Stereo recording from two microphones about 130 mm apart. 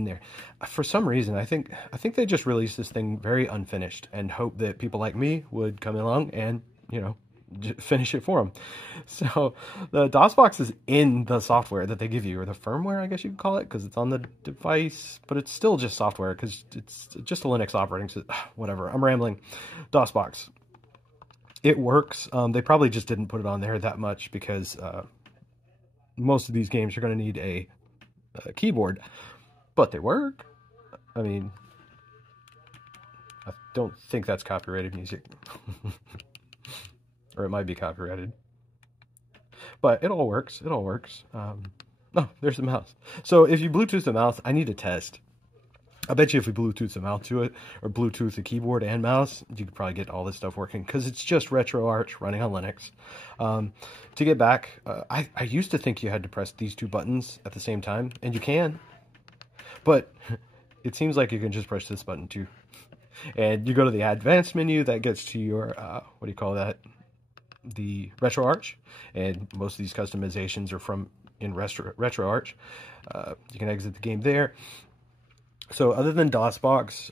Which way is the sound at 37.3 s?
10° left (ahead or behind).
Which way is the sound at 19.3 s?
10° left (ahead or behind).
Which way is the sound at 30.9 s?
10° left (ahead or behind).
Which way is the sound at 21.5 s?
10° left (ahead or behind).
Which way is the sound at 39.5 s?
10° left (ahead or behind).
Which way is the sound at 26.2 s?
10° left (ahead or behind).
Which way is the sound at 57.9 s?
10° left (ahead or behind).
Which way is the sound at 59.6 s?
10° left (ahead or behind).